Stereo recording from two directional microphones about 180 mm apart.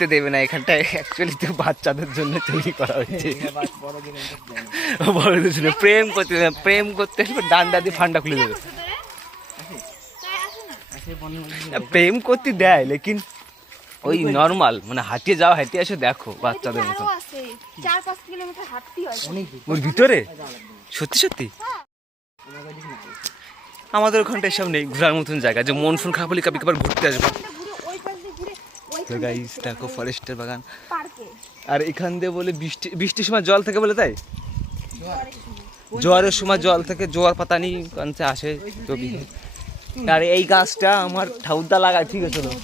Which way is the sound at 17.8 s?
45° left (ahead or behind).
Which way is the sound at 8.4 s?
30° left (ahead or behind).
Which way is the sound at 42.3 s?
Centre (ahead or behind).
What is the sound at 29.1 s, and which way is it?
Speech, 5° left (ahead or behind).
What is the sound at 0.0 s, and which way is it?
Speech, centre (ahead or behind).